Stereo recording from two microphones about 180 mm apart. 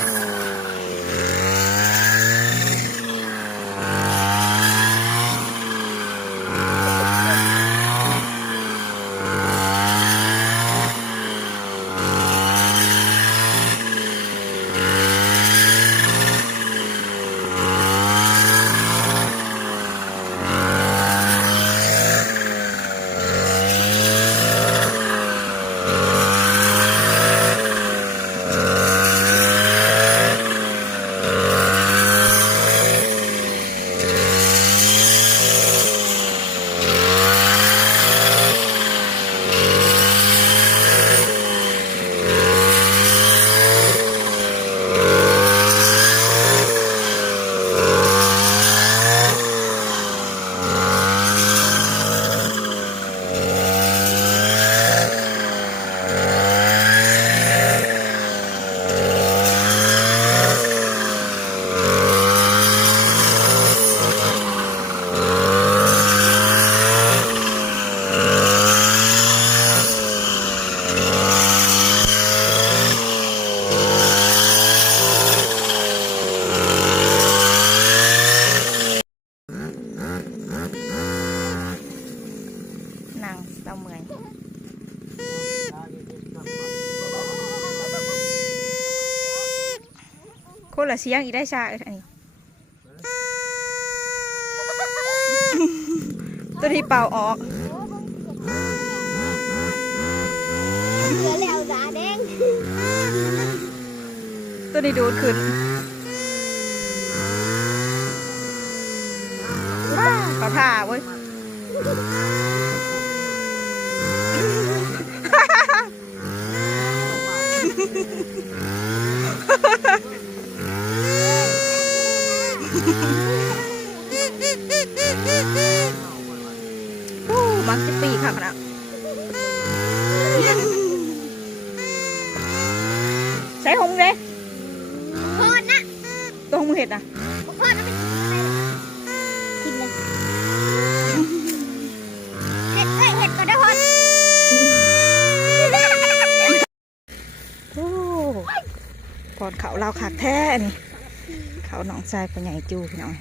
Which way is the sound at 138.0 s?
10° right (ahead or behind).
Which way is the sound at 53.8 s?
45° left (ahead or behind).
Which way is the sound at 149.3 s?
Centre (ahead or behind).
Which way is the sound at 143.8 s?
5° left (ahead or behind).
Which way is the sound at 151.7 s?
Centre (ahead or behind).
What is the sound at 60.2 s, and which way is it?
Chainsaw, 5° left (ahead or behind).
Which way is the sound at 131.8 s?
20° right (ahead or behind).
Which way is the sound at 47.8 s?
5° right (ahead or behind).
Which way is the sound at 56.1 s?
55° left (ahead or behind).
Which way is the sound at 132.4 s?
10° right (ahead or behind).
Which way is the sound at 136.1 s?
10° right (ahead or behind).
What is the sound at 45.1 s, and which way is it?
Vehicle, 15° right (ahead or behind).